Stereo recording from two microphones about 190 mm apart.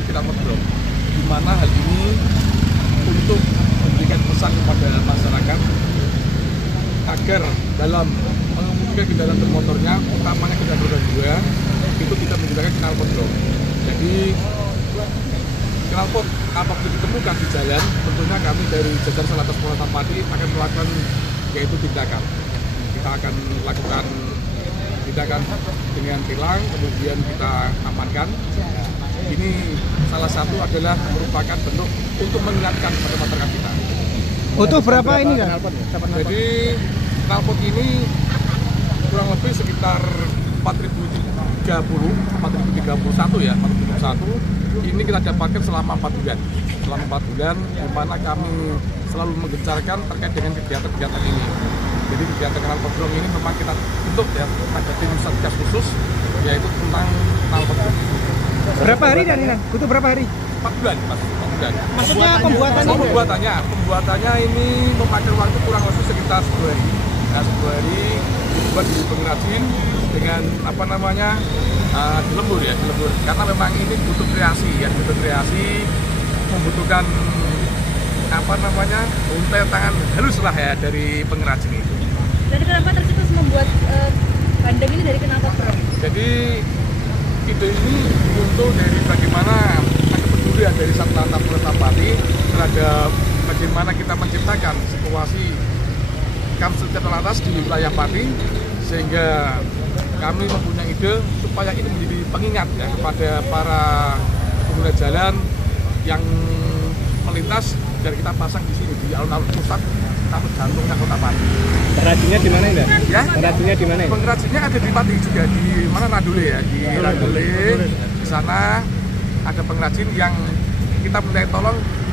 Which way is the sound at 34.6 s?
30° left (ahead or behind).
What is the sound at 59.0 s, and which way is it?
Speech, 35° left (ahead or behind).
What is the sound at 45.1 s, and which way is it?
Speech, 5° left (ahead or behind).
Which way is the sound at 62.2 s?
30° left (ahead or behind).